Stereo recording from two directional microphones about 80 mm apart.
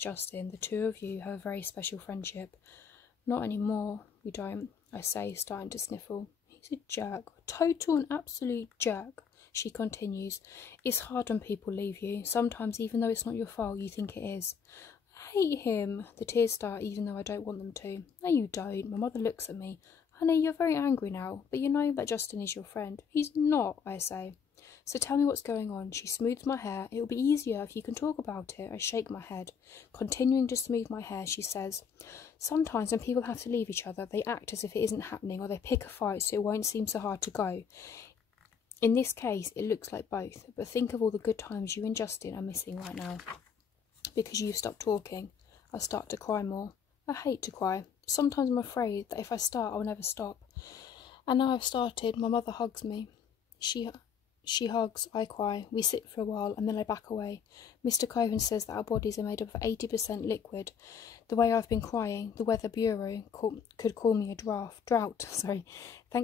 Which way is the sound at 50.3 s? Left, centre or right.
Left.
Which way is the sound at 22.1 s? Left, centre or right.
Left.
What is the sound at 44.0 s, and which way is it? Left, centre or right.
Tick-tock, left.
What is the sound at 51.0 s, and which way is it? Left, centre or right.
Speech, left.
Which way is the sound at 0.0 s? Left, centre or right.
Left.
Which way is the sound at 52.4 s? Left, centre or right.
Left.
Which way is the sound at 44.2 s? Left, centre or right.
Left.